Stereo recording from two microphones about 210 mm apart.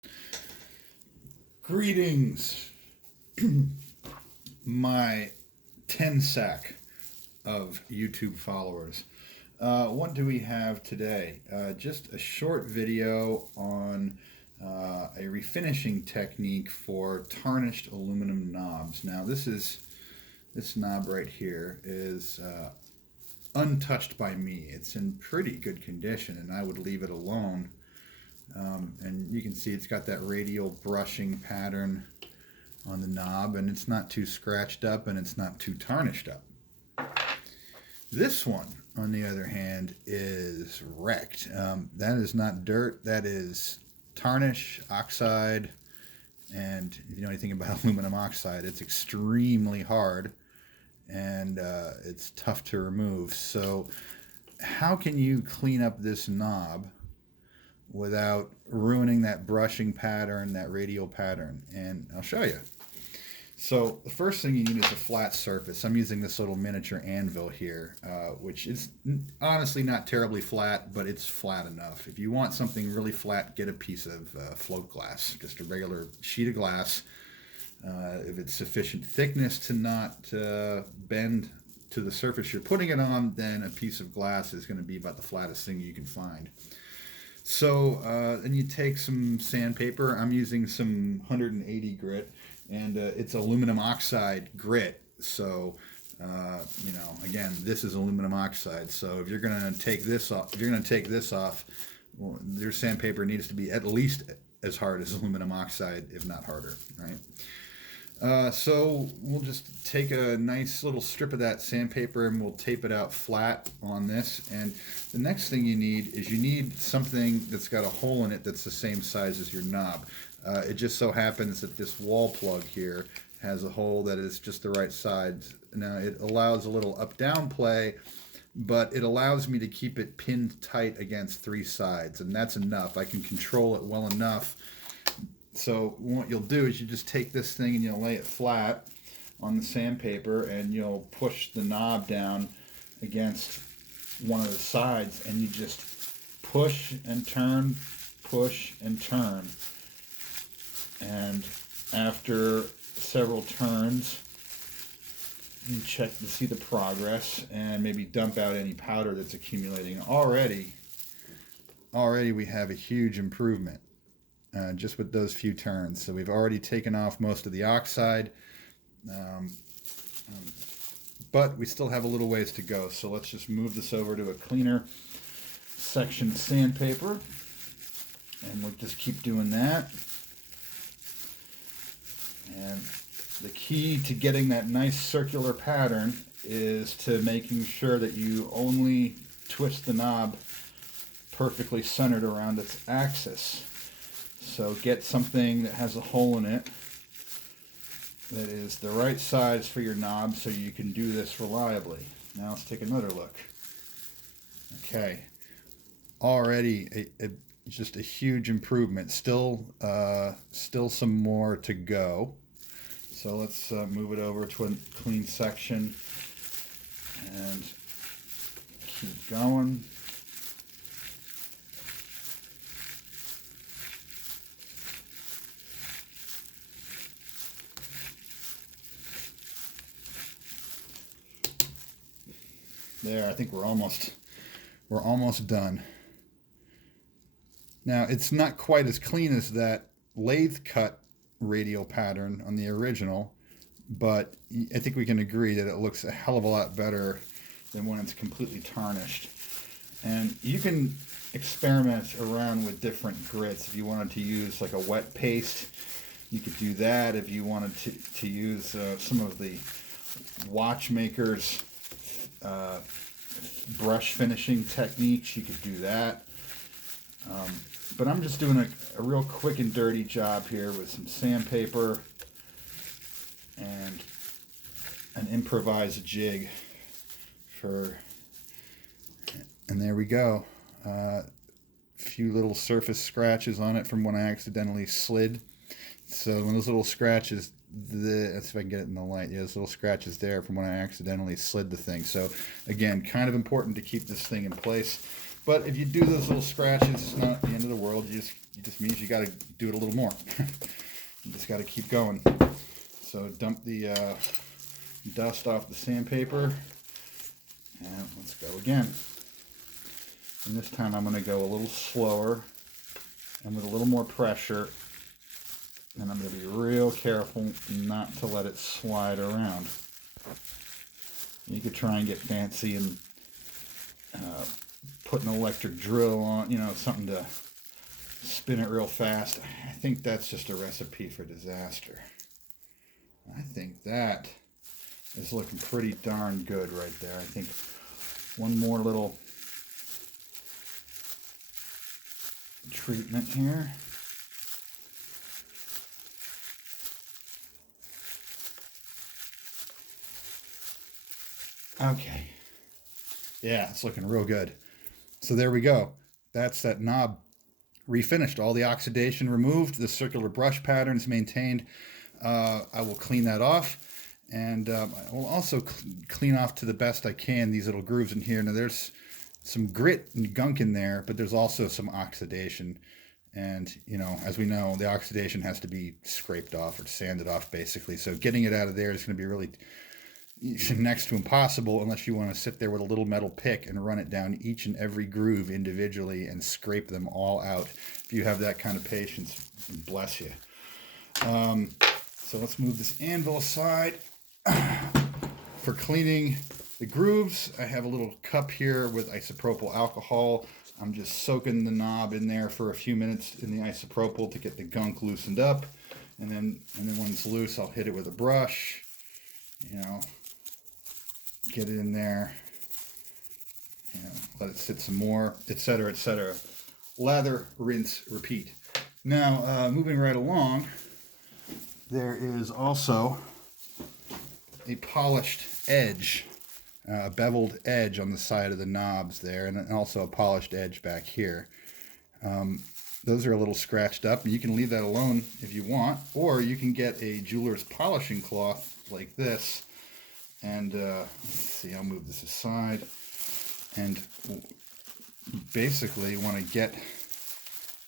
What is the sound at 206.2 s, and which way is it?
Speech, 45° right (ahead or behind).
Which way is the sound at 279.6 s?
45° right (ahead or behind).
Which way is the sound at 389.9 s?
35° right (ahead or behind).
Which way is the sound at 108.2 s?
55° right (ahead or behind).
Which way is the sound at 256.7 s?
35° right (ahead or behind).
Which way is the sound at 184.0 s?
35° right (ahead or behind).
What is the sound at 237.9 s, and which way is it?
Speech, 45° right (ahead or behind).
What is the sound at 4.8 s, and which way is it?
Speech, 45° right (ahead or behind).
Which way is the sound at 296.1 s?
45° right (ahead or behind).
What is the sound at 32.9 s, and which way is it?
Speech, 50° right (ahead or behind).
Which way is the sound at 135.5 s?
45° right (ahead or behind).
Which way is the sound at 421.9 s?
Centre (ahead or behind).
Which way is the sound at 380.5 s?
45° right (ahead or behind).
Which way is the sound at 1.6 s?
40° right (ahead or behind).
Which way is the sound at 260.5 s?
35° right (ahead or behind).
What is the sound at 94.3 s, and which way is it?
Speech, 55° right (ahead or behind).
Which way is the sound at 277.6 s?
35° right (ahead or behind).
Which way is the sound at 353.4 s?
45° right (ahead or behind).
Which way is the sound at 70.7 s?
55° right (ahead or behind).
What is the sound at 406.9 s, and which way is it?
Speech, 45° right (ahead or behind).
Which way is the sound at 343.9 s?
10° right (ahead or behind).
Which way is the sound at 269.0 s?
25° right (ahead or behind).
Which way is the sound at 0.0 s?
40° right (ahead or behind).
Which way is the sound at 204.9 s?
45° right (ahead or behind).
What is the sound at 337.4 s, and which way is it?
Speech, 35° right (ahead or behind).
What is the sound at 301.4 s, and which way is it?
Speech, 45° right (ahead or behind).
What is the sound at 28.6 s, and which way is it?
Speech, 55° right (ahead or behind).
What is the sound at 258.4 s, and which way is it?
Speech, 35° right (ahead or behind).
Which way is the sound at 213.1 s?
45° right (ahead or behind).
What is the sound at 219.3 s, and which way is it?
Speech, 25° right (ahead or behind).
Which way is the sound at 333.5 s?
45° right (ahead or behind).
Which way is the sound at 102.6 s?
55° right (ahead or behind).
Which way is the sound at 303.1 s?
45° right (ahead or behind).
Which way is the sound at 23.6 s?
50° right (ahead or behind).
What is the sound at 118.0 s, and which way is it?
Speech, 55° right (ahead or behind).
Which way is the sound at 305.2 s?
35° right (ahead or behind).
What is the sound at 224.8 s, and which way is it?
Crumpling, 5° right (ahead or behind).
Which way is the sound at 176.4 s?
30° right (ahead or behind).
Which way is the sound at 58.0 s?
45° right (ahead or behind).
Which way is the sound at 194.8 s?
35° right (ahead or behind).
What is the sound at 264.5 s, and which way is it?
Speech, 25° right (ahead or behind).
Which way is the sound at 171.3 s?
50° right (ahead or behind).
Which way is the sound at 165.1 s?
40° right (ahead or behind).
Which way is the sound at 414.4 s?
45° right (ahead or behind).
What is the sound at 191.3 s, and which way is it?
Speech, 30° right (ahead or behind).